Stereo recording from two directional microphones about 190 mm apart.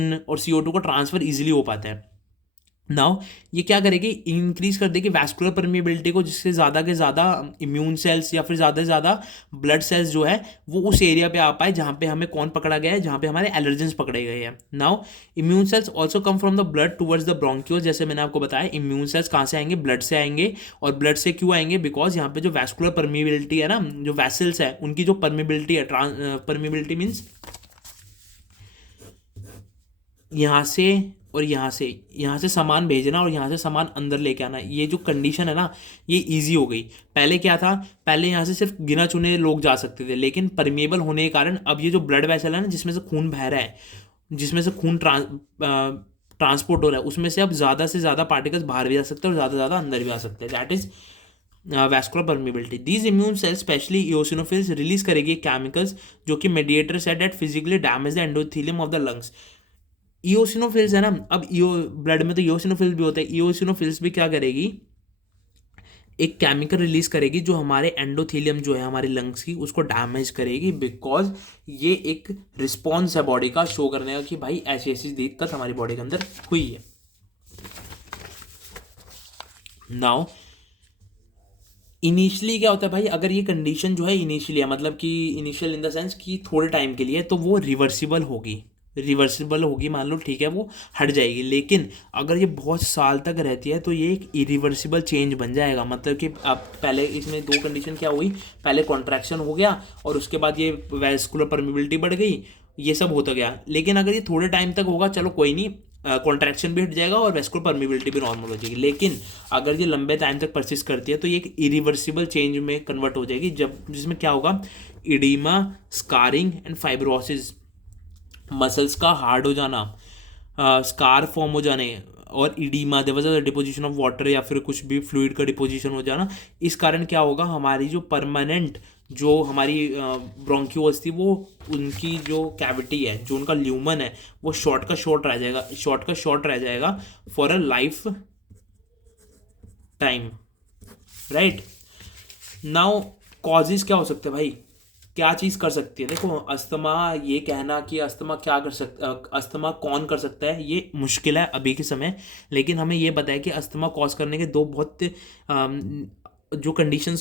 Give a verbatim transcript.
और सी O two का transfer easily हो पाता है। नाउ ये क्या करेगी, इंक्रीज कर देगी वैस्कुलर परमिएबिलिटी को, जिससे ज़्यादा के ज़्यादा इम्यून सेल्स या फिर ज़्यादा से ज़्यादा ब्लड सेल्स जो है वो उस एरिया पे आ पाए जहाँ पे हमें कौन पकड़ा गया है, जहाँ पे हमारे एलर्जेंस पकड़े गए हैं। Now immune cells also come from the blood towards the bronchioles. जैसे मैंने आपको बताया इम्यून सेल्स कहाँ से आएंगे, ब्लड से आएंगे। और ब्लड से क्यों आएंगे, बिकॉज यहाँ पे जो वैस्कुलर परमिएबिलिटी है ना, जो वैसल्स है उनकी जो परमिएबिलिटी है, परमिएबिलिटी मीन्स यहाँ से और यहाँ से यहाँ से सामान भेजना और यहाँ से सामान अंदर लेके आना, ये जो कंडीशन है ना ये इजी हो गई। पहले क्या था, पहले यहाँ से सिर्फ गिना चुने लोग जा सकते थे, लेकिन परमिएबल होने के कारण अब ये जो ब्लड वेसल है ना, जिसमें से खून बह रहा है, जिसमें से खून ट्रांस ट्रांसपोर्ट हो रहा है, उसमें से अब ज़्यादा से ज़्यादा पार्टिकल्स बाहर भी आ सकते हैं और ज़्यादा से ज़्यादा अंदर भी आ सकते हैं। That is vascular permeability. These immune cells specially eosinophils release करेगी केमिकल्स जो कि मेडिएटर्स है that physically damage the endothelium of the lungs. Eosinophils है ना, अब ईओ ब्लड में तो इओसिनोफिल्स भी होता है, इओसिनोफिल्स भी क्या करेगी, एक केमिकल रिलीज करेगी जो हमारे एंडोथेलियम जो है हमारे लंग्स की उसको डैमेज करेगी, बिकॉज ये एक रिस्पॉन्स है बॉडी का शो करने का कि भाई ऐसी ऐसी दिक्कत हमारी बॉडी के अंदर हुई है। नाउ इनिशियली क्या होता है भाई, अगर ये कंडीशन जो है इनिशियली है, मतलब कि इनिशियल इन द सेंस कि थोड़े टाइम के लिए, तो वो रिवर्सिबल होगी, रिवर्सिबल होगी मान लो, ठीक है, वो हट जाएगी। लेकिन अगर ये बहुत साल तक रहती है तो ये एक इरिवर्सिबल चेंज बन जाएगा। मतलब कि अब पहले इसमें दो कंडीशन क्या हुई, पहले कॉन्ट्रैक्शन हो गया और उसके बाद ये वैस्कुलर परमिएबिलिटी बढ़ गई, ये सब होता गया। लेकिन अगर ये थोड़े टाइम तक होगा, चलो कोई नहीं, कॉन्ट्रैक्शन भी हट जाएगा और वैस्कुलर परमिएबिलिटी भी नॉर्मल हो जाएगी। लेकिन अगर ये लंबे टाइम तक परसिस्ट करती है तो ये एक इरिवर्सिबल चेंज में कन्वर्ट हो जाएगी, जब जिसमें क्या होगा, oedema, scarring and fibrosis, muscles का हार्ड हो जाना, स्कार uh, फॉर्म हो जाने और oedema, there was a deposition of water या फिर कुछ भी फ्लूइड का डिपोजिशन हो जाना। इस कारण क्या होगा, हमारी जो परमानेंट जो हमारी ब्रोंक्यूल्स थी वो उनकी जो कैविटी है, जो उनका ल्यूमन है, वो शॉर्ट का शॉर्ट रह जाएगा, शॉर्ट का शॉर्ट रह जाएगा for a life time, right. Now causes क्या हो सकते हैं भाई, क्या चीज़ कर सकती है, देखो अस्थमा, ये कहना कि अस्थमा क्या कर सकता, अस्थमा कौन कर सकता है ये मुश्किल है अभी के समय। लेकिन हमें ये पता है कि अस्थमा कॉज करने के दो बहुत जो कंडीशंस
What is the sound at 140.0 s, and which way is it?
Speech, 40° left (ahead or behind).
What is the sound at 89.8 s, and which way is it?
Speech, 40° left (ahead or behind).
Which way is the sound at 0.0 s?
40° left (ahead or behind).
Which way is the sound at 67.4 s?
50° left (ahead or behind).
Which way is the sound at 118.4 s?
30° left (ahead or behind).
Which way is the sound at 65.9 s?
50° left (ahead or behind).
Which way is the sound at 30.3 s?
45° left (ahead or behind).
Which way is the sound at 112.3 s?
40° left (ahead or behind).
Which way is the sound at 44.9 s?
45° left (ahead or behind).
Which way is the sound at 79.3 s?
35° left (ahead or behind).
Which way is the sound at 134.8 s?
35° left (ahead or behind).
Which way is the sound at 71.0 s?
15° left (ahead or behind).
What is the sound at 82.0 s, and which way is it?
Speech, 30° left (ahead or behind).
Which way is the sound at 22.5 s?
45° left (ahead or behind).